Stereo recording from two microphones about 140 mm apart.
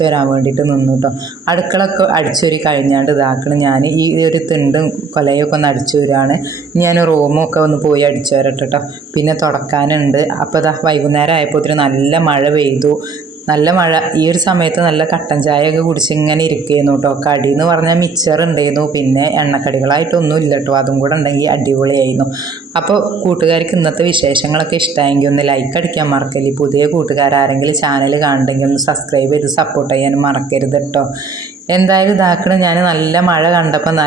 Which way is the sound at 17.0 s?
30° right (ahead or behind).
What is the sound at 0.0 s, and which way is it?
Speech, 35° right (ahead or behind).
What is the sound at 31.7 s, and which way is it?
Speech, 25° right (ahead or behind).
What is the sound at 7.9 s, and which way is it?
Speech, 30° right (ahead or behind).